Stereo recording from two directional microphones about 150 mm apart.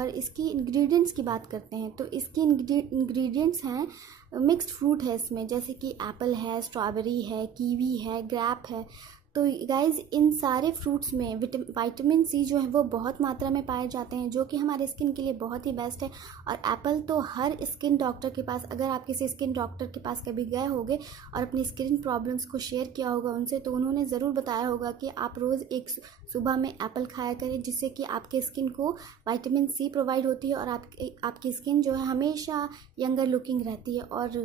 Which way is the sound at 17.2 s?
30° right (ahead or behind).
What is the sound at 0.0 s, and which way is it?
A woman's voice, 25° right (ahead or behind).